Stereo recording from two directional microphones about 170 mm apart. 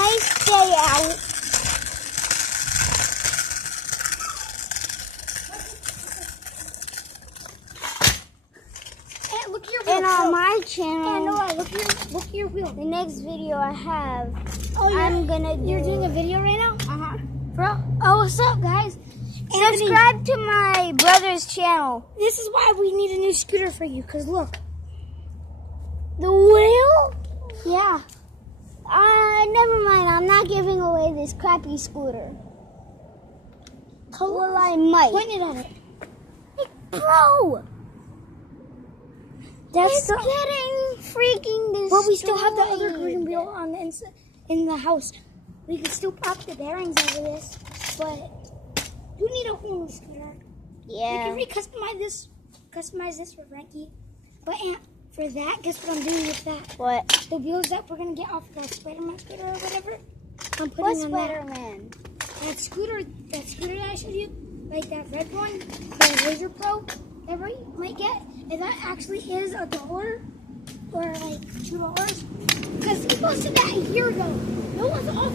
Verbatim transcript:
I stay out. And look at your wheel. And on my channel. Yeah, no, look at your, look at your wheel. The next video I have, oh, I'm gonna do. You're doing a video right now? Uh huh. Bro, oh, what's up, guys? Anthony, subscribe to my brother's channel. This is why we need a new scooter for you, because look. The wheel? Yeah. Uh, never mind. I'm not giving away this crappy scooter. Well, I might. Point it at it. Hey, bro! That's it's getting freaking destroyed. But we still have the other green wheel on the inside, in the house. We can still pop the bearings over this, but you need a whole new scooter. Yeah. We can re-customize this, customize this for Frankie. But Aunt, for that, guess what I'm doing with that? What? The wheels that we're gonna get off the Spider-Man scooter or whatever. I'm putting what Spider-Man? That. that scooter, that scooter that I showed you, like that red one, the Razor Pro, that we might get. And that actually is a dollar or like two dollars. Because he posted that a year ago. No one's off.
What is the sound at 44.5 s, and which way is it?
A woman's voice, 35° right (ahead or behind).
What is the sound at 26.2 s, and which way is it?
A child's voice, 40° right (ahead or behind).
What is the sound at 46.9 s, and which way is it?
Child singing, centre (ahead or behind).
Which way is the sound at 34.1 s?
35° right (ahead or behind).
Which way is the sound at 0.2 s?
45° left (ahead or behind).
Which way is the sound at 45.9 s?
10° right (ahead or behind).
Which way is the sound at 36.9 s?
30° right (ahead or behind).